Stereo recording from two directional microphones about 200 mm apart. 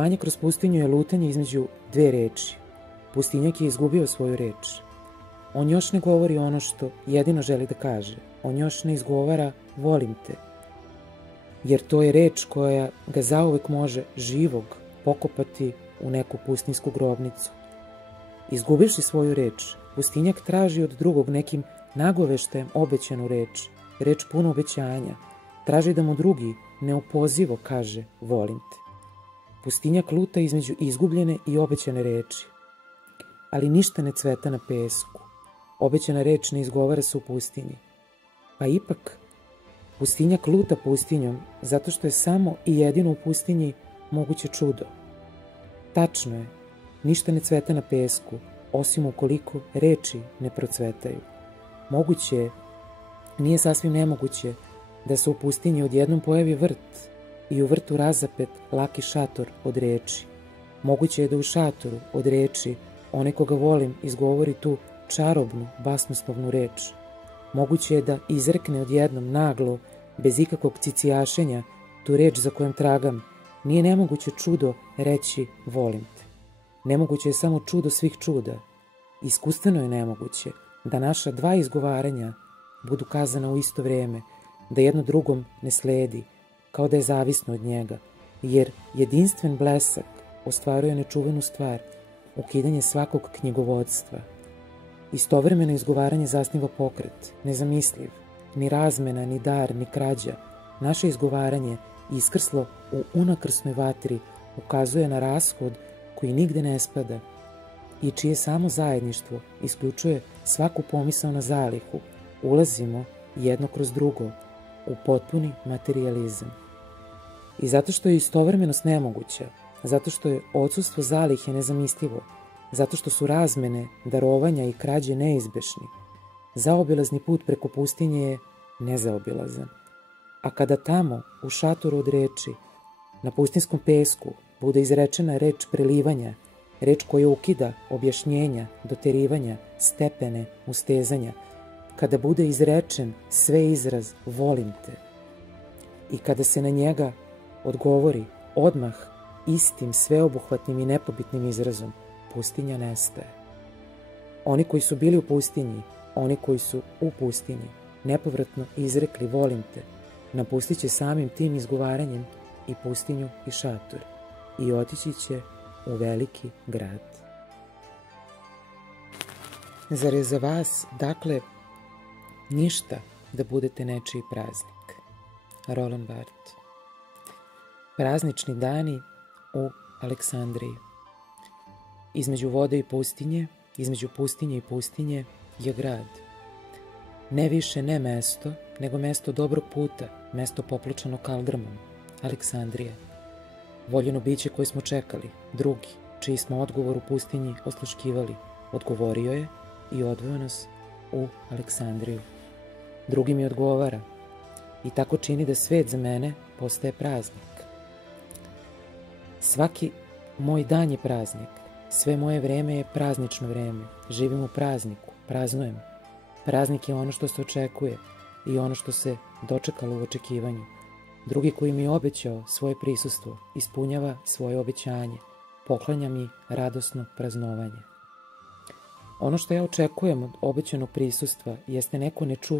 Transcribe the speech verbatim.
Putovanje kroz pustinju je lutanje između dve reči. Pustinjak je izgubio svoju reč. On još ne govori ono što jedino želi da kaže. On još ne izgovara volim te. Jer to je reč koja ga zauvek može živog pokopati u neku pustinsku grobnicu. Izgubivši svoju reč, pustinjak traži od drugog nekim nagoveštajem obećanu reč, reč puno obećanja. Traži da mu drugi neopozivo kaže volim te. Pustinjak luta između izgubljene i obećane reči. Ali ništa ne cveta na pesku. Obećana reč ne izgovara se u pustinji. Pa ipak, pustinjak luta pustinjom zato što je samo i jedino u pustinji moguće čudo. Tačno je, ništa ne cveta na pesku, osim ukoliko reči ne procvetaju. Moguće je, nije sasvim nemoguće, da se u pustinji odjednom pojavi vrt i u vrtu razapet laki šator od reči. Moguće je da u šatoru od reči onaj koga volim izgovori tu čarobnu, basnoslovnu reč. Moguće je da izrekne odjednom naglo, bez ikakvog cicijašenja, tu reč za kojom tragam. Nije nemoguće čudo reći volim te. Nemoguće je samo čudo svih čuda. Iskustveno je nemoguće da naša dva izgovaranja budu kazana u isto vreme, da jedno drugom ne sledi, kao da je zavisno od njega, jer jedinstven blesak ostvaruje nečuvenu stvar, ukidanje svakog knjigovodstva. Istovremeno izgovaranje zasniva pokret, nezamisliv, ni razmena, ni dar, ni krađa. Naše izgovaranje, iskrslo u unakrsnoj vatri, ukazuje na rashod koji nigde ne spada i čije samo zajedništvo isključuje svaku pomisao na zalihu. Ulazimo jedno kroz drugo u potpuni materijalizam. I zato što je istovremenost nemoguća, zato što je odsustvo zalihe nezamislivo, zato što su razmene, darovanja i krađe neizbešni, zaobilazni put preko pustinje je nezaobilazan. A kada tamo, u šatoru od reči, na pustinskom pesku, bude izrečena reč prelivanja, reč koja ukida objašnjenja, doterivanja, stepene, ustezanja, kada bude izrečen sve izraz volim te i kada se na njega odgovori odmah istim sveobuhvatnim i nepobitnim izrazom, pustinja nestaje. Oni koji su bili u pustinji, oni koji su u pustinji, nepovratno izrekli volim te, napustit će samim tim izgovaranjem i pustinju i šator i otići će u veliki grad. Zar je za vas, dakle, ništa da budete nečiji praznik? Roland Barthes. Praznični dani u Aleksandriji. Između vode i pustinje, između pustinje i pustinje je grad. Ne više ne mesto, nego mesto dobrog puta, mesto popločano kaldrmom, Aleksandrija. Voljeno biće koje smo čekali, drugi, čiji smo odgovor u pustinji osluškivali, odgovorio je i odveo nas u Aleksandriju. Drugi mi odgovara i tako čini da svet za mene postaje praznik. Svaki moj dan je praznik, sve moje vreme je praznično vreme, živim u prazniku, praznujem. Praznik je ono što se očekuje i ono što se dočekalo u očekivanju. Drugi koji mi je obećao svoje prisustvo, ispunjava svoje obećanje, poklanja mi radosno praznovanje. Ono što ja očekujem od obećanog prisustva jeste neko nečuveno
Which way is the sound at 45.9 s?
10° right (ahead or behind).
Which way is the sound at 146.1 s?
15° right (ahead or behind).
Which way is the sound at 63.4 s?
30° right (ahead or behind).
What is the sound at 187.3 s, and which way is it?
Speech, centre (ahead or behind).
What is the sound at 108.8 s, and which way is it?
Speech, 15° right (ahead or behind).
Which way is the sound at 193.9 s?
Centre (ahead or behind).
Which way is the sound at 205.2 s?
5° right (ahead or behind).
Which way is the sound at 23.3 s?
10° right (ahead or behind).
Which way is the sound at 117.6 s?
10° right (ahead or behind).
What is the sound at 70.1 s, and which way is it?
Speech, 10° right (ahead or behind).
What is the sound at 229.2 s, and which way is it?
Speech, 5° right (ahead or behind).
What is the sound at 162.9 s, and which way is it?
Speech, 15° right (ahead or behind).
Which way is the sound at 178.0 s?
5° left (ahead or behind).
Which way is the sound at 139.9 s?
15° right (ahead or behind).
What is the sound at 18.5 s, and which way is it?
Speech, 10° right (ahead or behind).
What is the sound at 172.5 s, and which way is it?
Speech, centre (ahead or behind).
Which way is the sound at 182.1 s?
Centre (ahead or behind).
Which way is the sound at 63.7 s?
15° right (ahead or behind).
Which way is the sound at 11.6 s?
10° right (ahead or behind).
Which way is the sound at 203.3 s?
5° right (ahead or behind).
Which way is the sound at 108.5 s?
30° right (ahead or behind).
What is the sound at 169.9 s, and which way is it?
Speech, centre (ahead or behind).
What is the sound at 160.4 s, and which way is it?
Speech, 15° right (ahead or behind).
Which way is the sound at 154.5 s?
15° right (ahead or behind).